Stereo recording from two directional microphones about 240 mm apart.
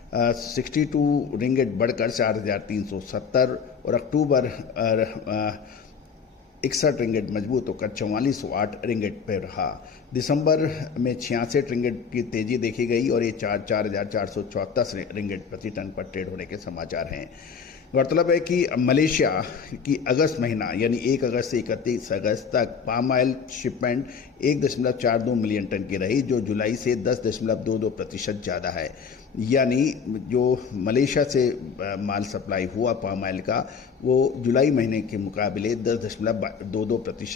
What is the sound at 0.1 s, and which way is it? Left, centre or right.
Speech, left.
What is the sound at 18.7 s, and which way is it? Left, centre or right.
A man's voice, left.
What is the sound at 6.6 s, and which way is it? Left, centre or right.
Speech, left.